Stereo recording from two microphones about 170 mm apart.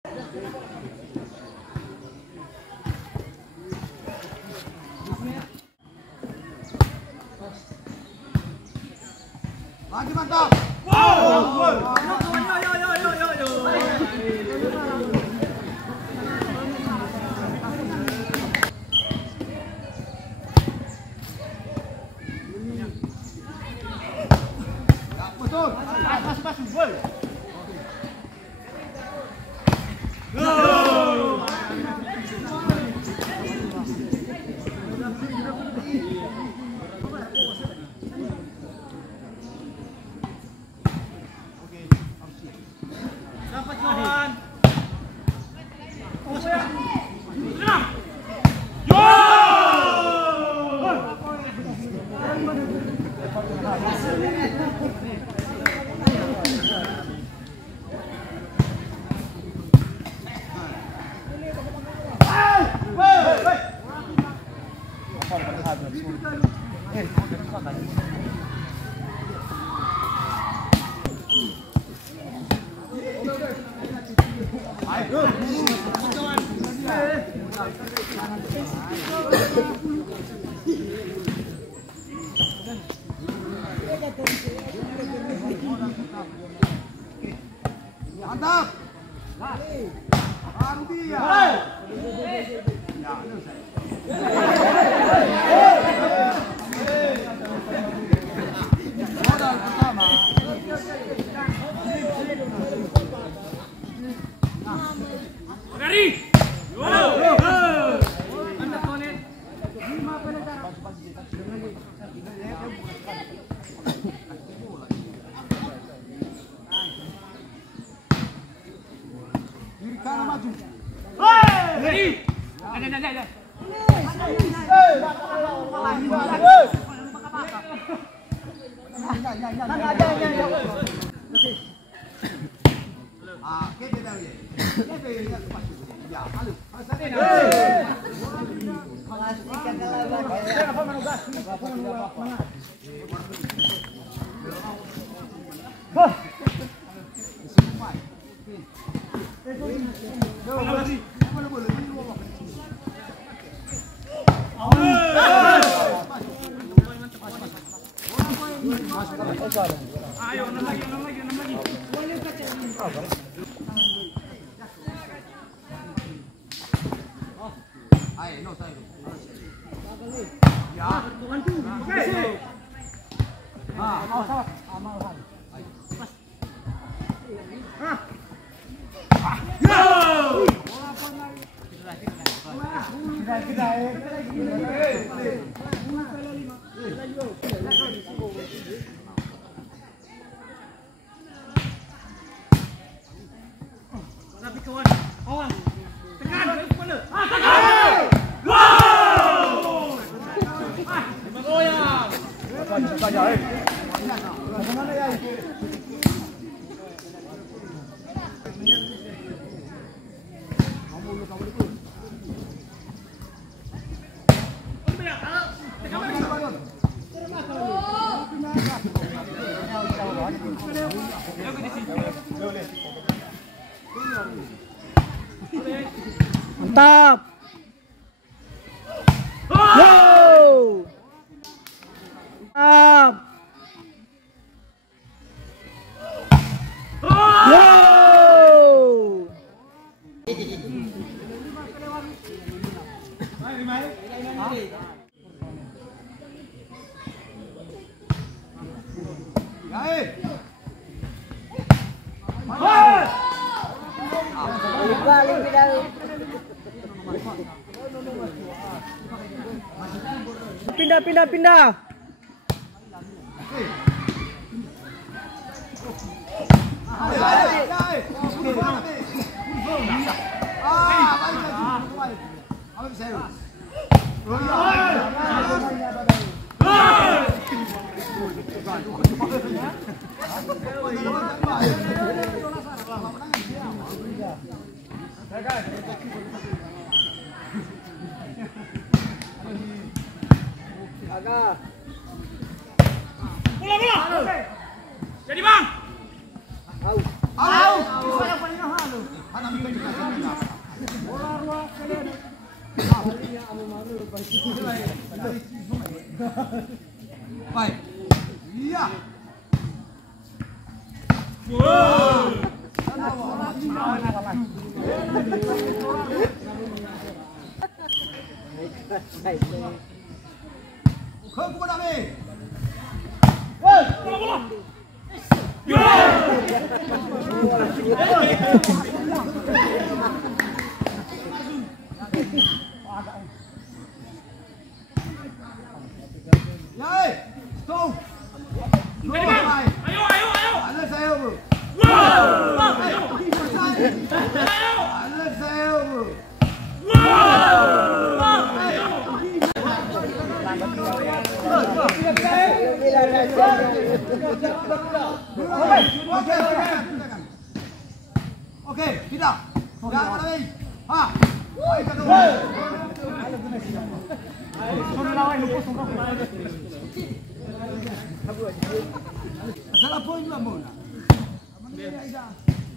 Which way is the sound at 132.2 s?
70° left (ahead or behind).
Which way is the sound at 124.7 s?
Centre (ahead or behind).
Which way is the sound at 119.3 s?
10° right (ahead or behind).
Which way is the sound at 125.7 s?
Centre (ahead or behind).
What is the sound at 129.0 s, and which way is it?
Speech, centre (ahead or behind).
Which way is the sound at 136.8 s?
5° left (ahead or behind).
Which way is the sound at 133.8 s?
20° left (ahead or behind).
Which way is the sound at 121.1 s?
10° left (ahead or behind).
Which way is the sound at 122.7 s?
5° right (ahead or behind).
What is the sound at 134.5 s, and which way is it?
Cough, 65° left (ahead or behind).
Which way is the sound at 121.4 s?
Centre (ahead or behind).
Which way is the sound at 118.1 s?
15° right (ahead or behind).